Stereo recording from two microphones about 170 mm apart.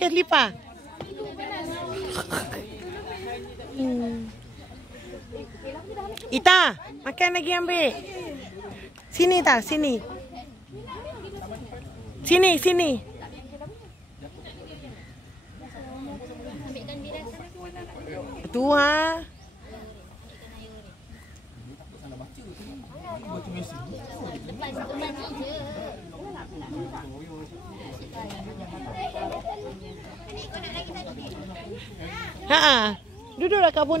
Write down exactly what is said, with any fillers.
Lipa. Hmm. Ita, makan lagi ambil. Sini tak, sini. Sini, sini. Tu ha. Ha, duduklah kat pun.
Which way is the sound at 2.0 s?
Centre (ahead or behind).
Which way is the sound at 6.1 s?
Centre (ahead or behind).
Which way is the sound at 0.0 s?
5° right (ahead or behind).